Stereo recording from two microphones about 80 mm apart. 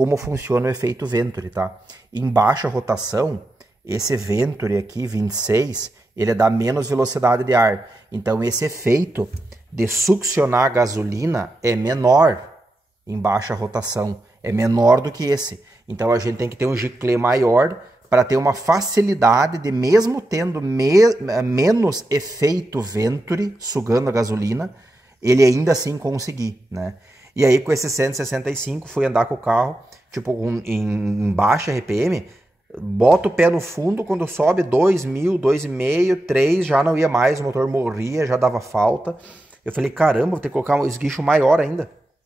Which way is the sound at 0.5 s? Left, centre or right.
Right.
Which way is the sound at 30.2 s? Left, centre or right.
Right.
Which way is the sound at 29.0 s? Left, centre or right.
Centre.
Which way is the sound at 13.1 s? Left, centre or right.
Right.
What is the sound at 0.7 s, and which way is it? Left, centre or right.
Speech, right.